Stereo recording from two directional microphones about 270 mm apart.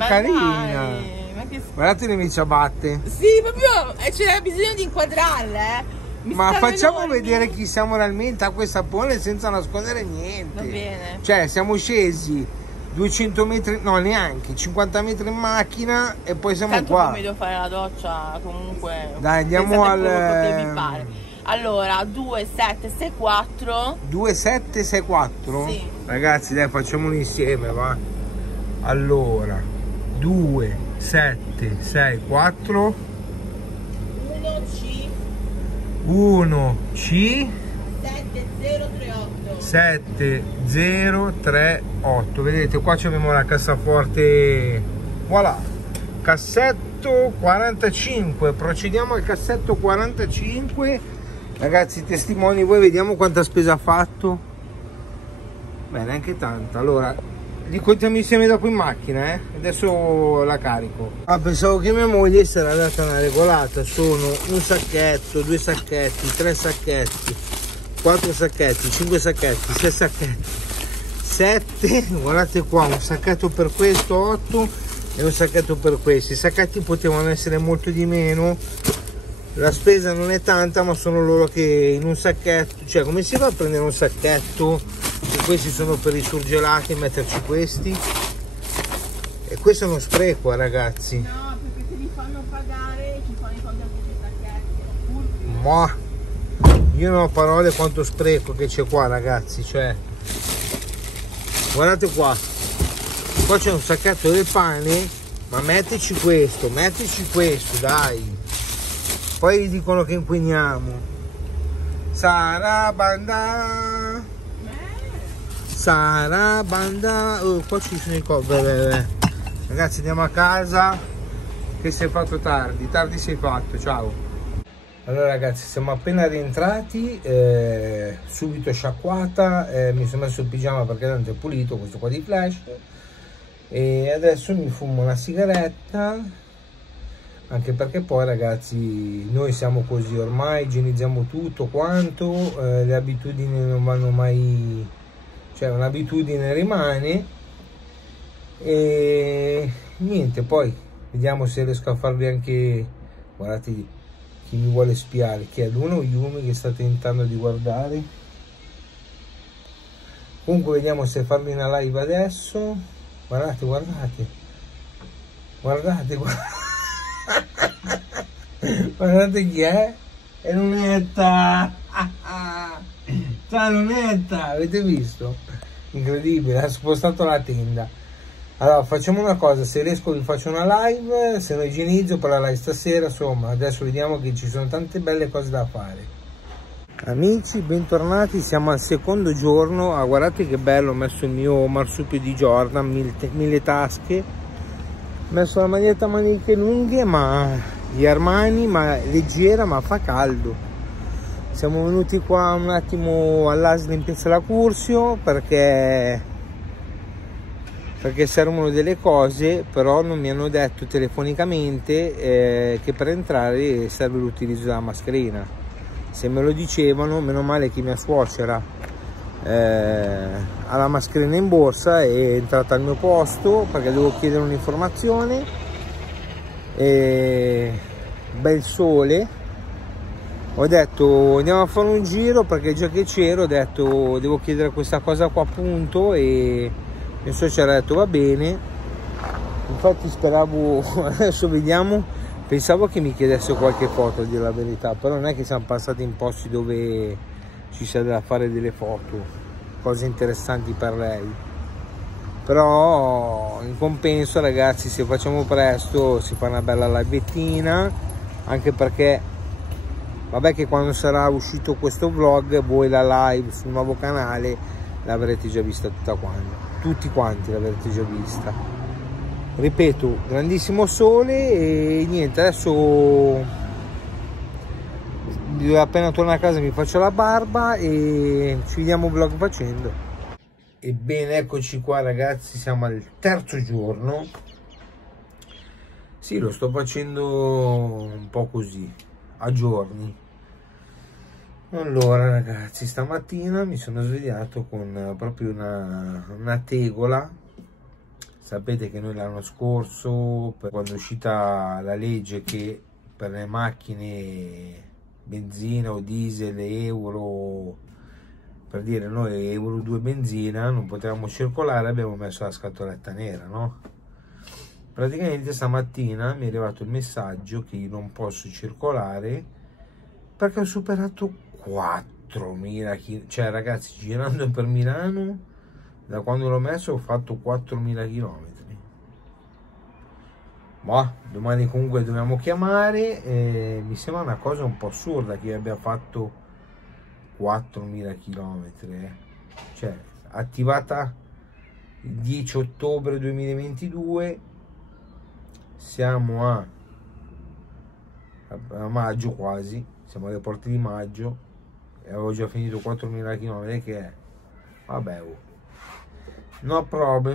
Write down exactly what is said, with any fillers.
Carina. Dai, ma che... Guardate le mie ciabatte. Sì, proprio c'era bisogno di inquadrarle, eh. Mi ma facciamo enormi. vedere chi siamo realmente, acqua e sapone senza nascondere niente. Va bene. Cioè siamo scesi duecento metri, no neanche, cinquanta metri in macchina e poi siamo Tanto qua. Tanto devo fare la doccia comunque. Dai, andiamo al... mi pare. Allora, due sette sei quattro. due sette sei quattro? Sì. Ragazzi, dai, facciamolo insieme, va. Allora, due sette sei quattro. uno C. uno C. sette zero tre otto. sette zero tre otto. Vedete, qua abbiamo la cassaforte. Voilà. Cassetto quarantacinque. Procediamo al cassetto quarantacinque. Ragazzi, testimoni voi, vediamo quanta spesa ha fatto. Beh, neanche tanta. Allora, li contiamo insieme dopo in macchina, eh? Adesso la carico. Ah, pensavo che mia moglie si era data una regolata. Sono un sacchetto, due sacchetti, tre sacchetti, quattro sacchetti, cinque sacchetti, sei sacchetti, sette. Guardate qua, un sacchetto per questo, otto, e un sacchetto per questi. I sacchetti potevano essere molto di meno. La spesa non è tanta, ma sono loro che in un sacchetto, cioè come si va a prendere un sacchetto e questi sono per i surgelati e metterci questi? E questo è uno spreco, ragazzi. No, perché se li fanno pagare ci fanno i soldi a tutti i sacchetti. Ma io non ho parole quanto spreco che c'è qua, ragazzi, cioè guardate qua, qua c'è un sacchetto del pane, ma mettici questo, mettici questo, dai. Poi dicono che inquiniamo. Sarabanda. Sarabanda. Oh, qua ci sono i cover. Ragazzi, andiamo a casa che si è fatto tardi. Tardi si è fatto. Ciao. Allora ragazzi, siamo appena rientrati. Eh, subito sciacquata. Eh, mi sono messo il pigiama perché tanto è pulito questo qua di Flash. E adesso mi fumo una sigaretta. Anche perché poi ragazzi noi siamo così, ormai igienizziamo tutto quanto, eh, le abitudini non vanno mai, cioè un'abitudine rimane e niente, poi vediamo se riesco a farvi anche, guardate chi mi vuole spiare, chi è l'uno Yumi che sta tentando di guardare. Comunque vediamo se farvi una live adesso, guardate guardate, guardate guardate. Guardate chi è? È Lunetta. Ciao Lunetta, avete visto? Incredibile, ha spostato la tenda. Allora facciamo una cosa, se riesco vi faccio una live, se no igienizzo per la live stasera, insomma adesso vediamo che ci sono tante belle cose da fare. Amici, bentornati, siamo al secondo giorno. Ah, guardate che bello, ho messo il mio marsupio di Jordan, mille, mille tasche, ho messo la maglietta a maniche lunghe, ma di Armani, ma leggera, ma fa caldo. Siamo venuti qua un attimo all'A S L in Piazza Lacursio perché perché servono delle cose, però non mi hanno detto telefonicamente eh, che per entrare serve l'utilizzo della mascherina. Se me lo dicevano, meno male che mia suocera eh, ha la mascherina in borsa, è entrata al mio posto perché devo chiedere un'informazione. Bel sole, ho detto andiamo a fare un giro perché già che c'ero ho detto devo chiedere questa cosa qua appunto, e mia suocera ha detto va bene. Infatti speravo, adesso vediamo, pensavo che mi chiedesse qualche foto, a dire la verità, però non è che siamo passati in posti dove ci sia da fare delle foto, cose interessanti per lei. Però in compenso, ragazzi, se facciamo presto si fa una bella livettina, anche perché vabbè che quando sarà uscito questo vlog voi la live sul nuovo canale l'avrete già vista tutta quanta, tutti quanti l'avrete già vista. Ripeto, grandissimo sole e niente, adesso appena torno a casa mi faccio la barba e ci vediamo vlog facendo. Ebbene, eccoci qua ragazzi, siamo al terzo giorno. Sì, lo sto facendo un po' così, a giorni. Allora ragazzi, stamattina mi sono svegliato con proprio una, una tegola. Sapete che noi l'anno scorso, quando è uscita la legge che per le macchine benzina o diesel euro, per dire noi euro due benzina, non potevamo circolare, abbiamo messo la scatoletta nera, no? Praticamente stamattina mi è arrivato il messaggio che io non posso circolare perché ho superato quattromila chilometri, cioè ragazzi, girando per Milano da quando l'ho messo ho fatto quattromila chilometri. Ma domani comunque dobbiamo chiamare, eh, mi sembra una cosa un po' assurda che io abbia fatto quattromila chilometri, eh. Cioè attivata il dieci ottobre duemilaventidue, siamo a, a maggio quasi, siamo alle porte di maggio e avevo già finito quattromila chilometri, che è vabbè, oh. No problem.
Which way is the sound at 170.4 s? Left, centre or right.
Centre.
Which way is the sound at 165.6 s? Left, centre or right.
Centre.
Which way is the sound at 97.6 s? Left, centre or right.
Centre.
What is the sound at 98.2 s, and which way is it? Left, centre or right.
A man's voice, centre.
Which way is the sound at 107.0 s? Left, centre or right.
Centre.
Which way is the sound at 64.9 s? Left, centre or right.
Left.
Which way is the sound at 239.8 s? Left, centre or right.
Centre.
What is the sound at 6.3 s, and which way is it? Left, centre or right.
A woman's voice, centre.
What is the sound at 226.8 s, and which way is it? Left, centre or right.
Speech, centre.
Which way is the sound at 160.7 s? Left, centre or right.
Centre.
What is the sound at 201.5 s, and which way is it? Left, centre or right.
Speech, centre.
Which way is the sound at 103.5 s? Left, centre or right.
Left.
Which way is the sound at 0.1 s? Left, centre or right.
Centre.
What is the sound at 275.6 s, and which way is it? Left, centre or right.
Speech, centre.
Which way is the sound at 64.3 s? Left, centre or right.
Centre.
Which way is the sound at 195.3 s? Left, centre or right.
Centre.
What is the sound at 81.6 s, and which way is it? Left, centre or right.
Speech, left.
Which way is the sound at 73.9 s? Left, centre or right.
Centre.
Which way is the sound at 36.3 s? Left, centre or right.
Centre.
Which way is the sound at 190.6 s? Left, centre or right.
Centre.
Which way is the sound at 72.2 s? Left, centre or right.
Centre.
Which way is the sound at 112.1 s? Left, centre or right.
Centre.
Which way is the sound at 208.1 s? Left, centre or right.
Centre.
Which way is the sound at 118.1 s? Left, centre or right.
Left.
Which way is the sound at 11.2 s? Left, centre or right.
Centre.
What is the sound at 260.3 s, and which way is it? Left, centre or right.
Speech, centre.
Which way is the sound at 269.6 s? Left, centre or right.
Centre.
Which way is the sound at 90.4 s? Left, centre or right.
Centre.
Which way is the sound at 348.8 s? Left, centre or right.
Centre.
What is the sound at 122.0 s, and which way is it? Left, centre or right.
Speech, centre.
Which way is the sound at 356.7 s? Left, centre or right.
Centre.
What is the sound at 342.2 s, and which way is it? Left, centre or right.
Speech, centre.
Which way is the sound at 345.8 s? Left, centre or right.
Centre.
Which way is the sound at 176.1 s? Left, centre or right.
Centre.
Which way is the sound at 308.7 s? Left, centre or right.
Centre.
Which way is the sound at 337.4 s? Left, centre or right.
Centre.